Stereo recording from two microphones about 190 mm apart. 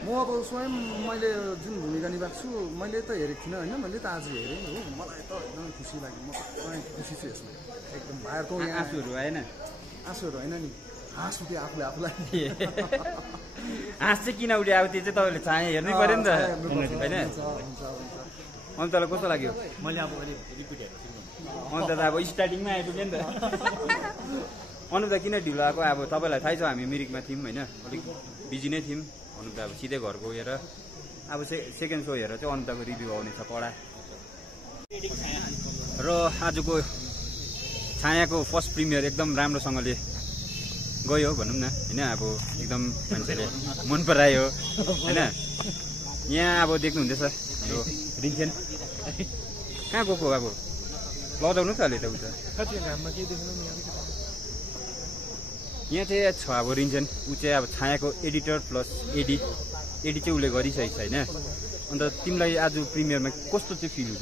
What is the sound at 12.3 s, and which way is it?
A man's voice, centre (ahead or behind).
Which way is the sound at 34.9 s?
35° left (ahead or behind).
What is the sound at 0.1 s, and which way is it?
Speech, 10° right (ahead or behind).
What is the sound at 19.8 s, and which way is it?
Speech, 15° right (ahead or behind).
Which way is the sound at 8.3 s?
10° right (ahead or behind).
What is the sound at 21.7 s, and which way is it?
A man's voice, 10° left (ahead or behind).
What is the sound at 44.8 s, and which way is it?
Cricket, 20° left (ahead or behind).